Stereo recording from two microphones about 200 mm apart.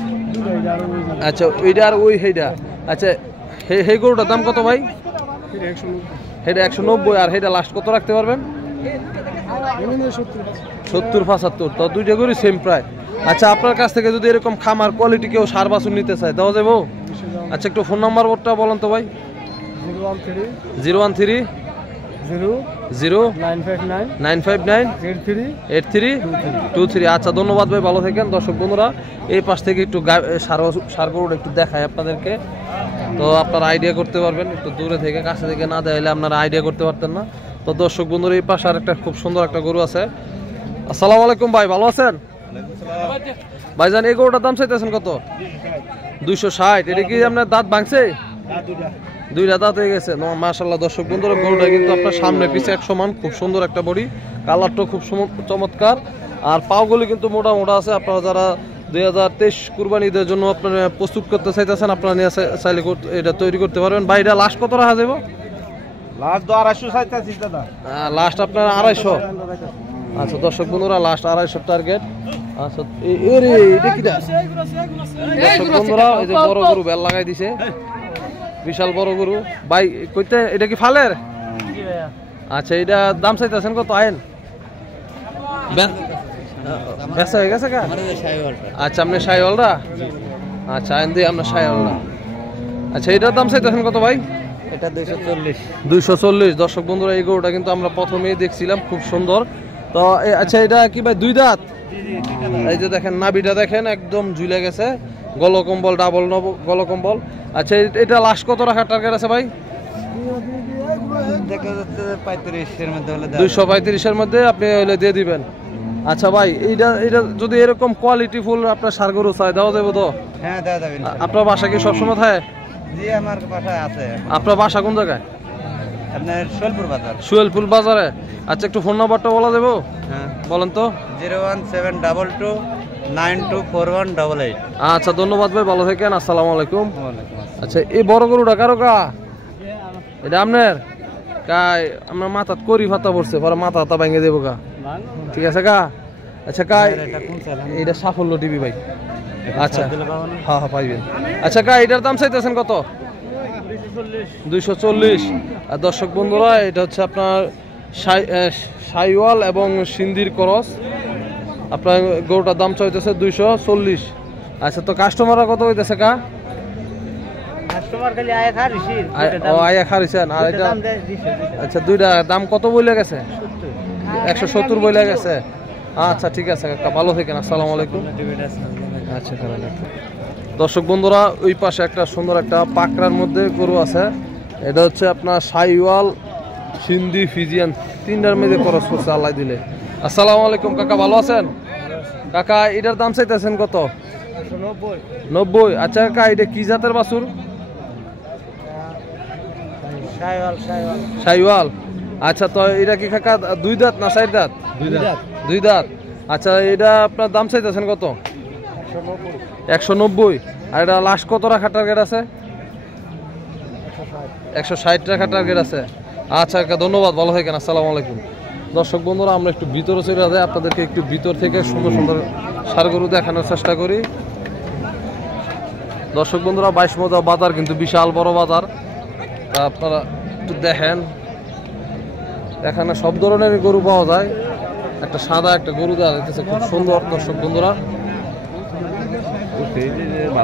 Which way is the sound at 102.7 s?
5° left (ahead or behind).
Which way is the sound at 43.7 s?
Centre (ahead or behind).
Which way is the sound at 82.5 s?
5° left (ahead or behind).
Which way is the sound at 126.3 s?
Centre (ahead or behind).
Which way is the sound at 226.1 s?
5° left (ahead or behind).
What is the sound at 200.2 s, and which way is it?
A man's voice, 5° right (ahead or behind).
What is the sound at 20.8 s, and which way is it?
A man's voice, centre (ahead or behind).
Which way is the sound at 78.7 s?
5° left (ahead or behind).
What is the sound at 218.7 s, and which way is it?
A man's voice, 20° left (ahead or behind).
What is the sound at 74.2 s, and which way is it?
Speech, 45° right (ahead or behind).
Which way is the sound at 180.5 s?
5° left (ahead or behind).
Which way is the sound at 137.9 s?
5° right (ahead or behind).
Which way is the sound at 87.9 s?
30° left (ahead or behind).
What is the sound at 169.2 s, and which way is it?
A man's voice, 5° left (ahead or behind).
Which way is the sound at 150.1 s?
15° left (ahead or behind).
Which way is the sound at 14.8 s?
10° right (ahead or behind).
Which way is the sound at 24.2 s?
5° left (ahead or behind).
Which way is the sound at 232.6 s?
15° left (ahead or behind).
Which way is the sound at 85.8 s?
30° left (ahead or behind).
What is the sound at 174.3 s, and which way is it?
A man's voice, 10° left (ahead or behind).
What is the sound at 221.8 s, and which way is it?
A man's voice, 10° left (ahead or behind).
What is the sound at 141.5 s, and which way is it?
Speech, centre (ahead or behind).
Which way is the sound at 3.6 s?
Centre (ahead or behind).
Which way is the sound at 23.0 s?
Centre (ahead or behind).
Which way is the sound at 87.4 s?
15° left (ahead or behind).